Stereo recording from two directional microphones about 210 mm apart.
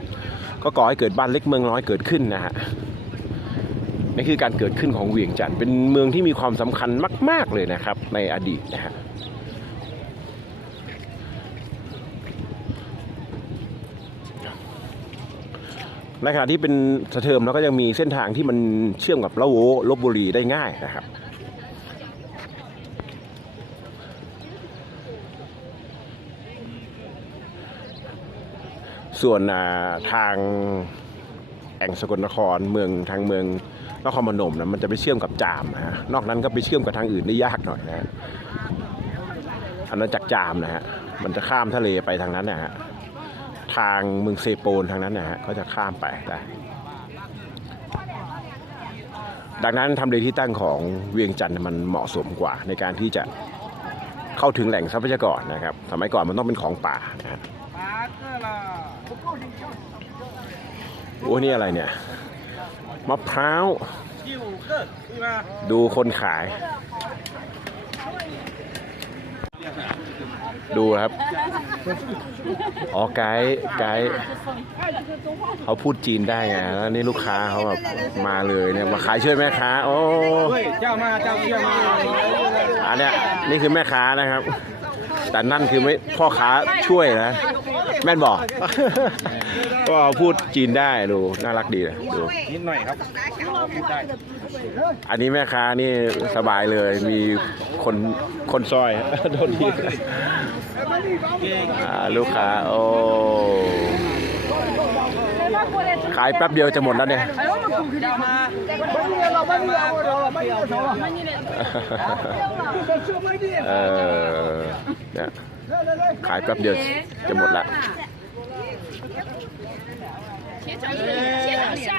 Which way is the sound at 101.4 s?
90° right.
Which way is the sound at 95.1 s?
15° left (ahead or behind).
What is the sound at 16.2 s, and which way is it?
Speech, 15° left (ahead or behind).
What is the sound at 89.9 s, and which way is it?
Speech, 30° left (ahead or behind).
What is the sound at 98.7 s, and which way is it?
Speech, 30° left (ahead or behind).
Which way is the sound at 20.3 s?
15° left (ahead or behind).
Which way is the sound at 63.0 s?
15° left (ahead or behind).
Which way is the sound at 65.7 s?
10° left (ahead or behind).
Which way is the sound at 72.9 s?
10° left (ahead or behind).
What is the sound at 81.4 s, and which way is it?
Speech, 55° right (ahead or behind).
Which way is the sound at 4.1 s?
10° left (ahead or behind).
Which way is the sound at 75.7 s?
10° left (ahead or behind).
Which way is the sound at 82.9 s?
15° left (ahead or behind).